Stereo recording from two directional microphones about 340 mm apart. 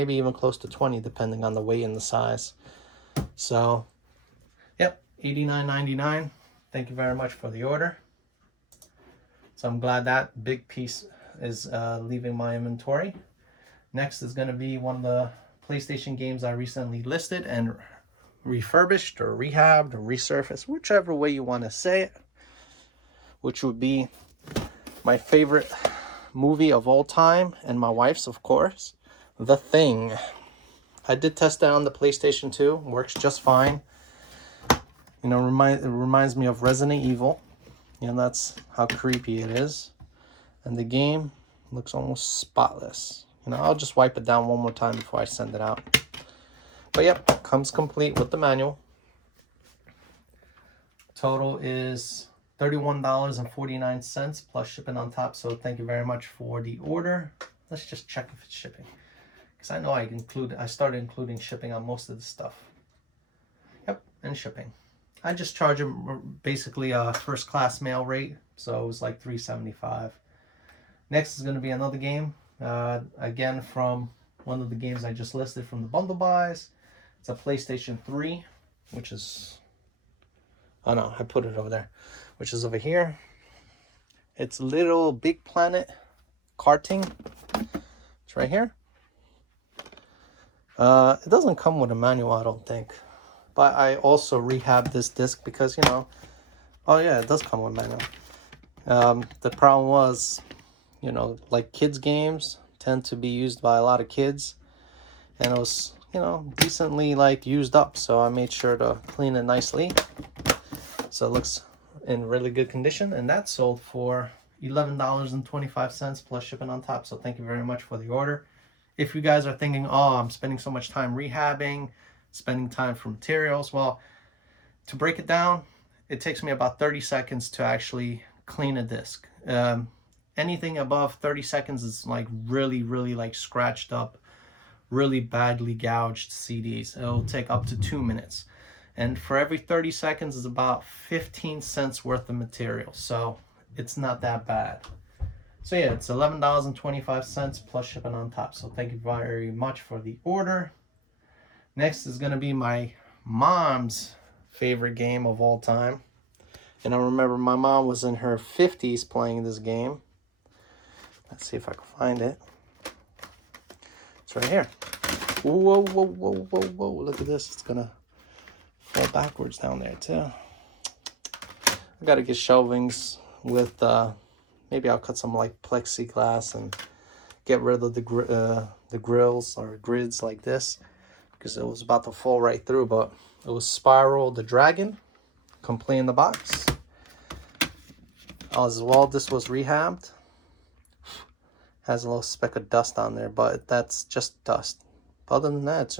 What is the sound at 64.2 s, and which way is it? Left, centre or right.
Speech, centre.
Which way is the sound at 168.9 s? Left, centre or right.
Right.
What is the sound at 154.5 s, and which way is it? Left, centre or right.
Speech, centre.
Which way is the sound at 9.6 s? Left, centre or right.
Centre.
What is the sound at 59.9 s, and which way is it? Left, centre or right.
Speech, centre.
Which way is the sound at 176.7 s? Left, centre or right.
Centre.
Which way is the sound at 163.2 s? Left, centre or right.
Centre.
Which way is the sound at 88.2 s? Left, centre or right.
Centre.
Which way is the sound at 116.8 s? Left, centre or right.
Centre.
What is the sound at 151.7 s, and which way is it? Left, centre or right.
Speech, centre.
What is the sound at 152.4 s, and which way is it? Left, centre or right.
Speech, centre.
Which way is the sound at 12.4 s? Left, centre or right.
Centre.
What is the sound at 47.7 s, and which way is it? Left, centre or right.
Speech, centre.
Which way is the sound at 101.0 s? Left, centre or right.
Centre.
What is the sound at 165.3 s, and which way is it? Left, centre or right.
Speech, centre.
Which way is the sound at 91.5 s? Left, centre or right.
Centre.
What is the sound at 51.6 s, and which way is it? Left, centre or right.
Speech, centre.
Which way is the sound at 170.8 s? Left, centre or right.
Centre.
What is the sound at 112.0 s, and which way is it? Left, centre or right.
Speech, centre.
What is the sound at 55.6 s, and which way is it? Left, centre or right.
Speech, centre.